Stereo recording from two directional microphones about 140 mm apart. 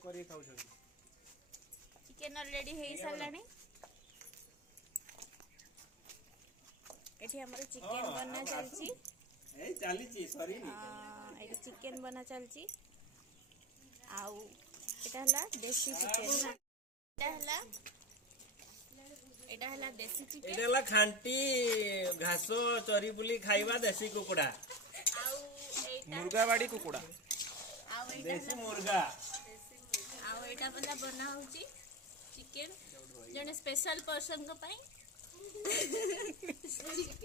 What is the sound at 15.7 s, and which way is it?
Speech, 90° left.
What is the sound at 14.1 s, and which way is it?
Speech, 15° right (ahead or behind).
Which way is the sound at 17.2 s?
25° right (ahead or behind).